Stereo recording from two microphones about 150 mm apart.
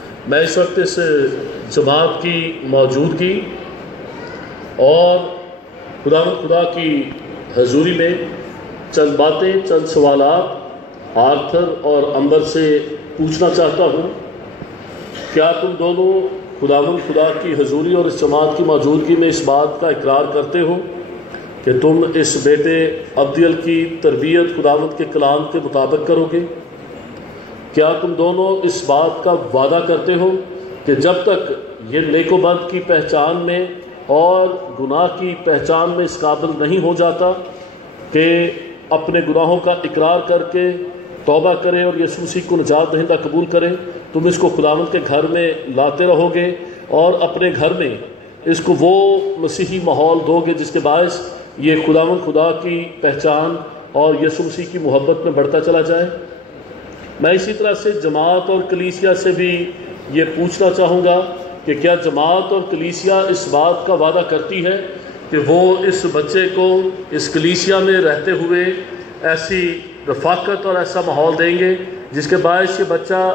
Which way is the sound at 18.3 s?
40° left (ahead or behind).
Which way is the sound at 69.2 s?
20° right (ahead or behind).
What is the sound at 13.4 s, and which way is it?
A man's voice, 55° left (ahead or behind).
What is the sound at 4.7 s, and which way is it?
A man's voice, 65° left (ahead or behind).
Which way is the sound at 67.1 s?
5° left (ahead or behind).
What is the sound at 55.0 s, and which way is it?
A man's voice, 60° left (ahead or behind).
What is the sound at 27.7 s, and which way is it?
A man's voice, 40° left (ahead or behind).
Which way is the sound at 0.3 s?
90° left.